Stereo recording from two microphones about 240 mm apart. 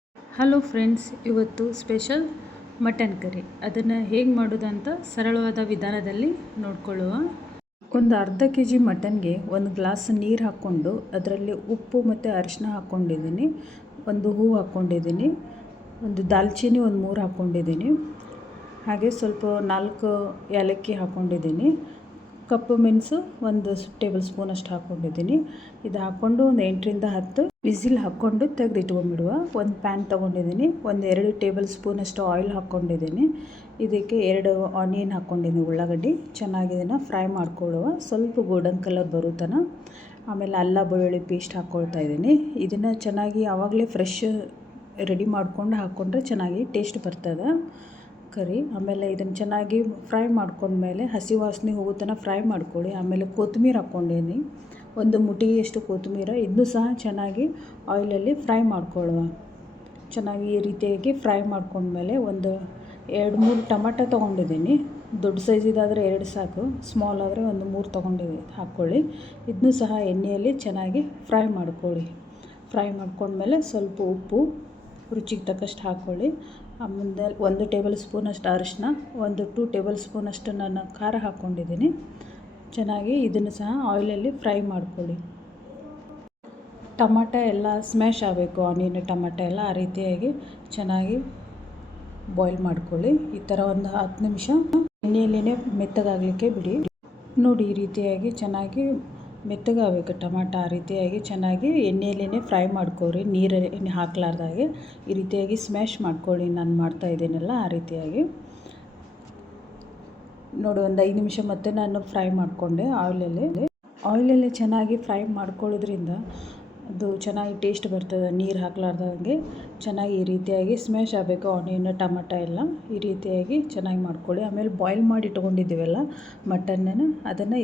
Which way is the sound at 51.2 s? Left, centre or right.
Centre.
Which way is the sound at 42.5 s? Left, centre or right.
Centre.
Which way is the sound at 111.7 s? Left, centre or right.
Centre.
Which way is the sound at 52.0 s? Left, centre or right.
Right.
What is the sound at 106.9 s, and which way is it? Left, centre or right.
Speech, centre.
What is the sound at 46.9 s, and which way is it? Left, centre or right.
A woman's voice, right.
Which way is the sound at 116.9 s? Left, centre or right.
Centre.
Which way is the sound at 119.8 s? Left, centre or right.
Right.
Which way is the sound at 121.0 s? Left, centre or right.
Right.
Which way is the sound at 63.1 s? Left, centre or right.
Right.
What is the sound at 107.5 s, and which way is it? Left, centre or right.
A woman's voice, right.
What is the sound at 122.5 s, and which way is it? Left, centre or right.
Speech, centre.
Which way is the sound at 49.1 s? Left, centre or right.
Right.